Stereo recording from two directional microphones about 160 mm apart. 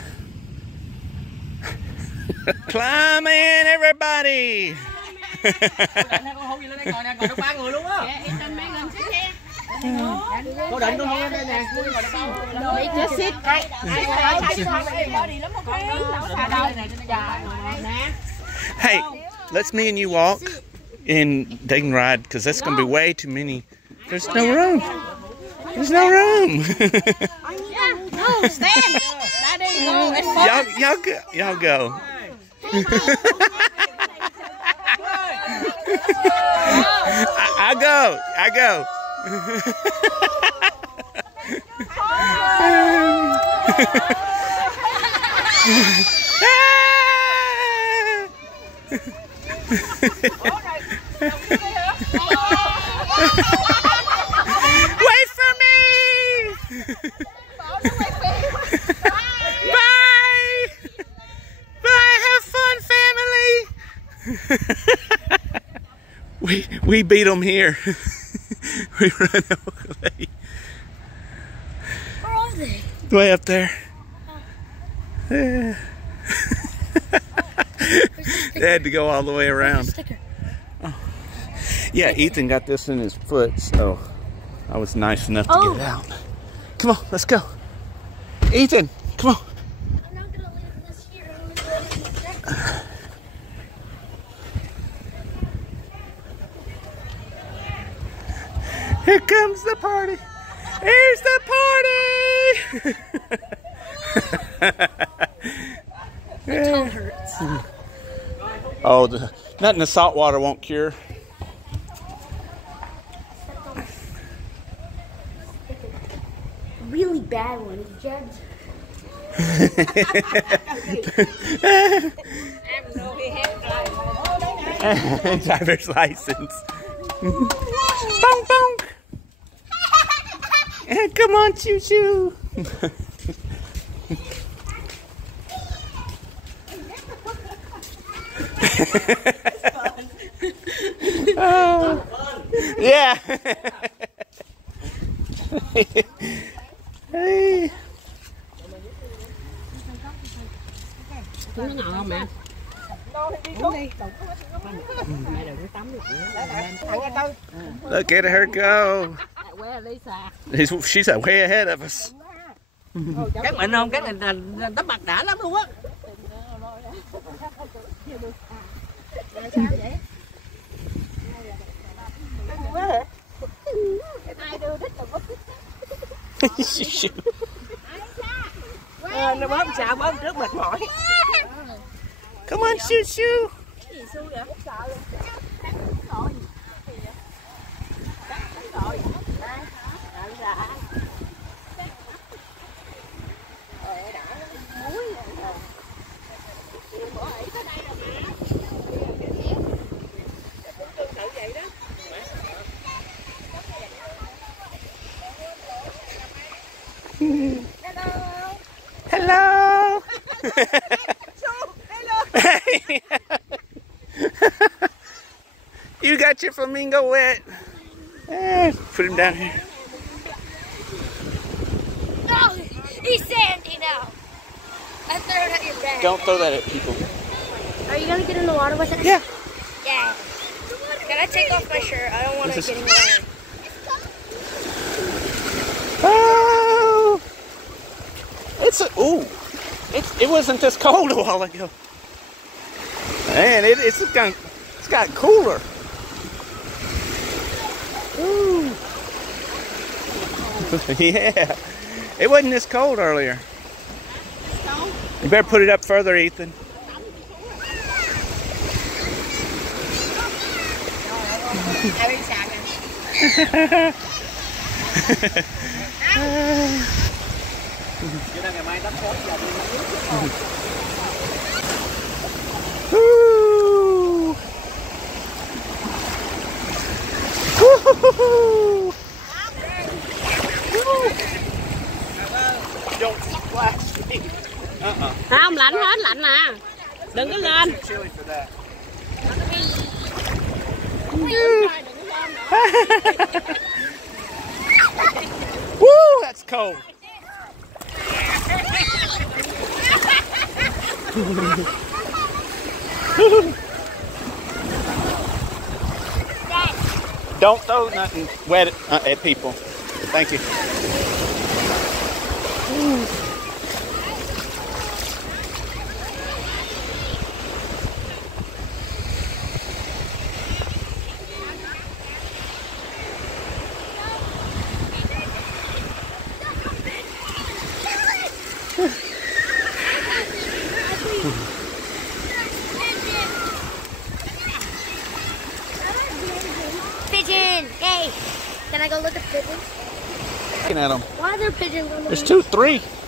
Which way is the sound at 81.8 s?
15° left (ahead or behind).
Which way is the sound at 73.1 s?
10° right (ahead or behind).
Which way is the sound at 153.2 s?
35° right (ahead or behind).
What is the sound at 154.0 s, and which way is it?
Speech, 50° right (ahead or behind).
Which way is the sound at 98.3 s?
20° right (ahead or behind).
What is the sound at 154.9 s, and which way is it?
Speech, 65° right (ahead or behind).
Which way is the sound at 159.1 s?
35° right (ahead or behind).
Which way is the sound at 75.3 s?
10° right (ahead or behind).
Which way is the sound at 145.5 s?
30° right (ahead or behind).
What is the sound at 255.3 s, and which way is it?
Speech, 15° right (ahead or behind).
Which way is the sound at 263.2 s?
10° right (ahead or behind).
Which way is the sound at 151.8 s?
90° right.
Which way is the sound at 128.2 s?
10° right (ahead or behind).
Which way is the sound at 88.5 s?
40° right (ahead or behind).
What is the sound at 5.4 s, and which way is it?
Speech, 15° right (ahead or behind).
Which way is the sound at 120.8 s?
30° right (ahead or behind).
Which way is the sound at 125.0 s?
Centre (ahead or behind).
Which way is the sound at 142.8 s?
5° right (ahead or behind).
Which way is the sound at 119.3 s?
20° right (ahead or behind).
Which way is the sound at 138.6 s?
10° right (ahead or behind).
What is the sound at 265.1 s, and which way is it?
Speech, 20° right (ahead or behind).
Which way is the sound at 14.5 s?
5° right (ahead or behind).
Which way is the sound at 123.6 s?
40° right (ahead or behind).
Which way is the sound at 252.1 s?
20° right (ahead or behind).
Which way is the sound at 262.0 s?
70° right (ahead or behind).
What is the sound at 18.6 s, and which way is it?
Speech, 15° right (ahead or behind).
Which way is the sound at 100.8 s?
15° right (ahead or behind).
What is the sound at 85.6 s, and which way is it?
Speech, 25° right (ahead or behind).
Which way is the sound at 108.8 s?
25° right (ahead or behind).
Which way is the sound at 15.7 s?
10° left (ahead or behind).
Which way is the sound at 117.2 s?
Centre (ahead or behind).